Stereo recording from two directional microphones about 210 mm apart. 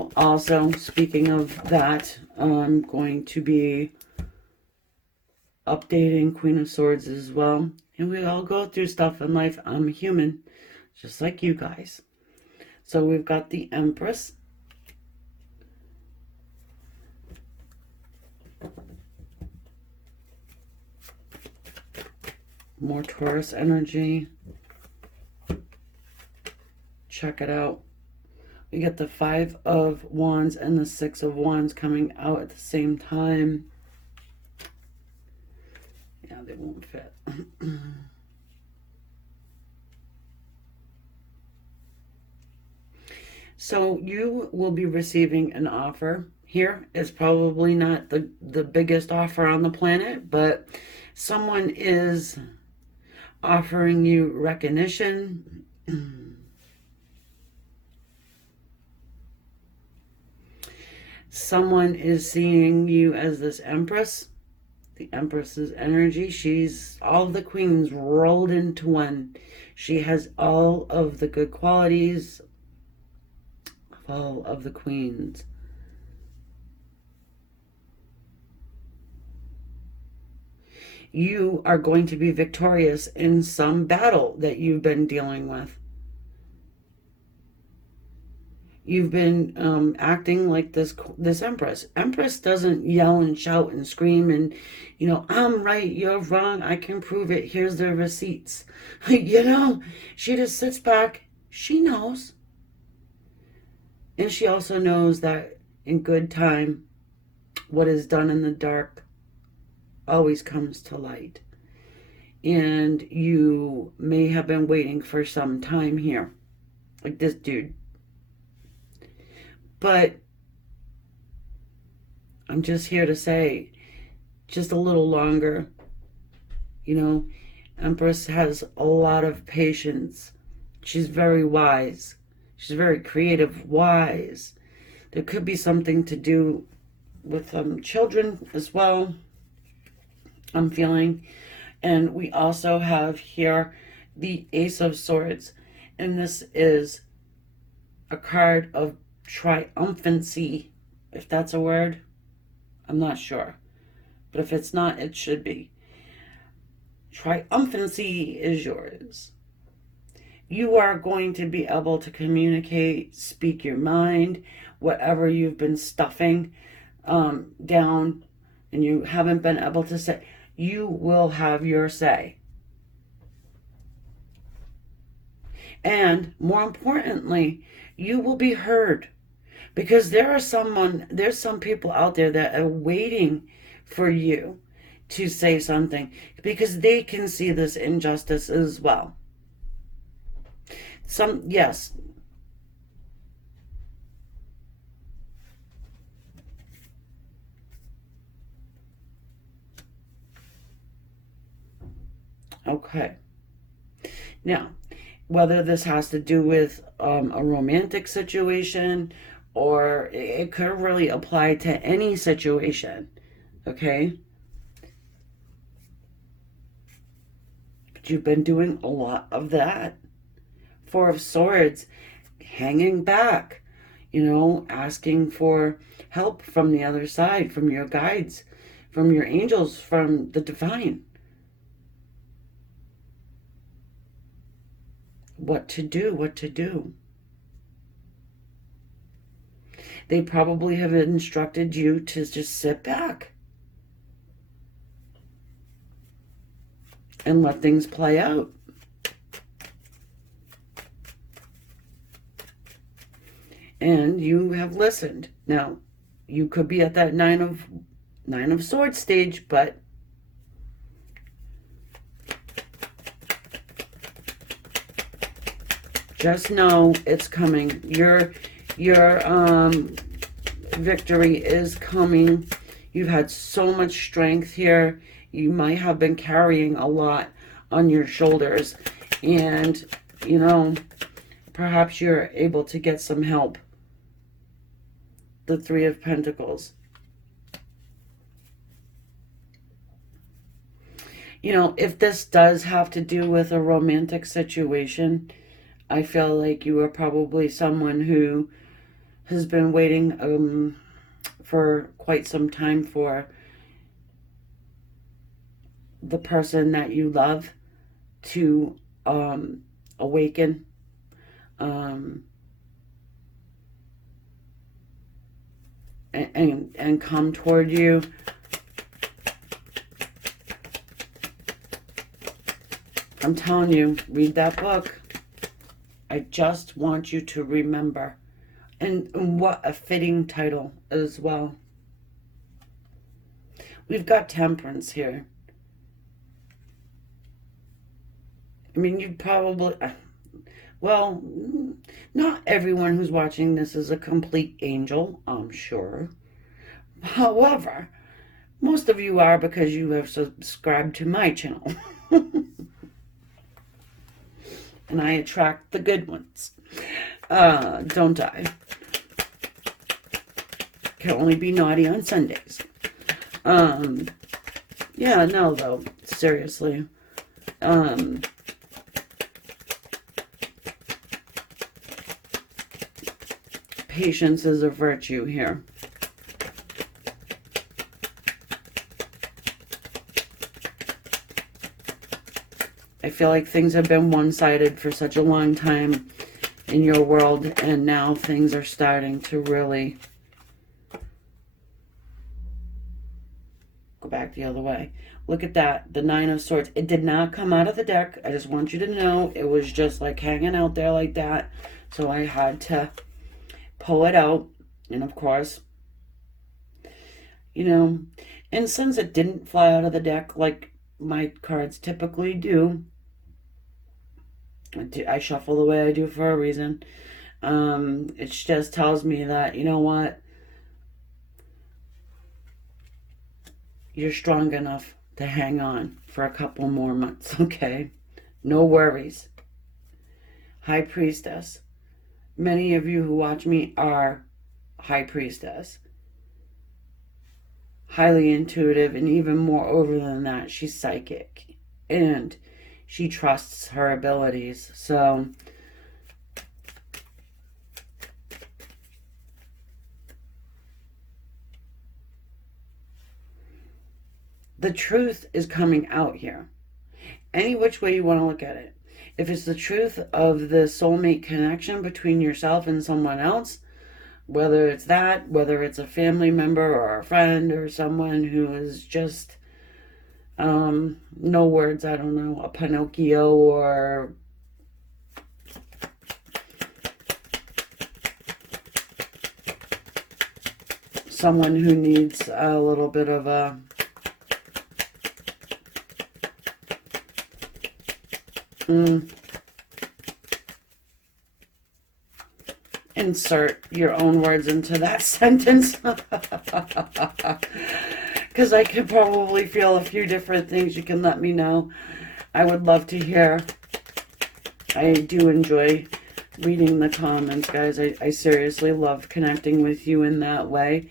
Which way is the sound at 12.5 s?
45° right (ahead or behind).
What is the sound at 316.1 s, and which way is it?
Speech, 40° right (ahead or behind).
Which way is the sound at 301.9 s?
40° right (ahead or behind).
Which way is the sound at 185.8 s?
45° right (ahead or behind).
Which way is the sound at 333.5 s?
40° right (ahead or behind).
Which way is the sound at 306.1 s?
40° right (ahead or behind).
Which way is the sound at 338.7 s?
45° right (ahead or behind).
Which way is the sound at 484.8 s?
35° right (ahead or behind).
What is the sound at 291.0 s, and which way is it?
Speech, 45° right (ahead or behind).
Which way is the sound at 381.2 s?
35° right (ahead or behind).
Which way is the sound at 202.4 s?
45° right (ahead or behind).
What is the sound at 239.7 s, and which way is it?
Speech, 45° right (ahead or behind).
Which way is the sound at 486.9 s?
35° right (ahead or behind).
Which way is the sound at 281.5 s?
50° right (ahead or behind).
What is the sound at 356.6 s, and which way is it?
Speech, 40° right (ahead or behind).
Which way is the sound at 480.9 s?
40° right (ahead or behind).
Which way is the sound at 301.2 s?
40° right (ahead or behind).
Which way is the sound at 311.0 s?
40° right (ahead or behind).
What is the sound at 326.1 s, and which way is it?
Speech, 30° right (ahead or behind).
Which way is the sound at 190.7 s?
45° right (ahead or behind).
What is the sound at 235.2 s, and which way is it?
Speech, 45° right (ahead or behind).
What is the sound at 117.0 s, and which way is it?
Speech, 45° right (ahead or behind).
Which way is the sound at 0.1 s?
45° right (ahead or behind).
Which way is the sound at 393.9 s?
40° right (ahead or behind).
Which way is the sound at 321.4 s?
35° right (ahead or behind).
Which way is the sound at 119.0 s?
55° right (ahead or behind).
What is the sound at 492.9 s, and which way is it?
Speech, 40° right (ahead or behind).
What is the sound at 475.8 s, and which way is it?
Shuffling cards, 35° right (ahead or behind).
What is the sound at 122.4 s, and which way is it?
Speech, 50° right (ahead or behind).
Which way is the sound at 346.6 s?
45° right (ahead or behind).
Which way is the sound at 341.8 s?
45° right (ahead or behind).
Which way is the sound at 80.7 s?
50° right (ahead or behind).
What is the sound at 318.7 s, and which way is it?
Shuffling cards, 35° right (ahead or behind).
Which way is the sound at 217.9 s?
45° right (ahead or behind).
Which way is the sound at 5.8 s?
40° right (ahead or behind).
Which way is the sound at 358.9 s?
35° right (ahead or behind).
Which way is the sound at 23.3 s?
40° right (ahead or behind).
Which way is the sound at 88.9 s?
50° right (ahead or behind).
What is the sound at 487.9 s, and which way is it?
Shuffling cards, 35° right (ahead or behind).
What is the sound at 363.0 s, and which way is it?
Speech, 40° right (ahead or behind).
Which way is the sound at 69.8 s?
50° right (ahead or behind).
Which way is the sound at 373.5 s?
40° right (ahead or behind).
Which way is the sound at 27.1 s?
45° right (ahead or behind).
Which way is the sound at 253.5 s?
45° right (ahead or behind).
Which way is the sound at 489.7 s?
35° right (ahead or behind).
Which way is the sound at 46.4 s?
50° right (ahead or behind).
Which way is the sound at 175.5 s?
40° right (ahead or behind).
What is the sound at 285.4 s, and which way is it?
Speech, 40° right (ahead or behind).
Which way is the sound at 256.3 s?
45° right (ahead or behind).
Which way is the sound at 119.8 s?
50° right (ahead or behind).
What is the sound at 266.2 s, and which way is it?
Speech, 45° right (ahead or behind).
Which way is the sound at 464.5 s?
40° right (ahead or behind).